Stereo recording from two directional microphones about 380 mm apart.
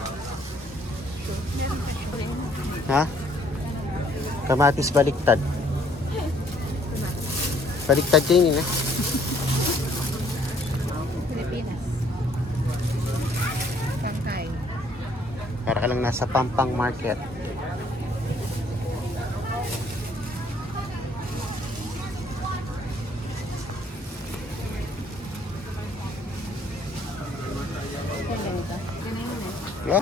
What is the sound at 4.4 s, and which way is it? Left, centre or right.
Speech, centre.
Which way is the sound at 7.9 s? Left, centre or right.
Centre.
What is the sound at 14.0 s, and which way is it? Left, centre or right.
Vehicle, right.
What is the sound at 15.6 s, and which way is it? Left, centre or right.
A man's voice, centre.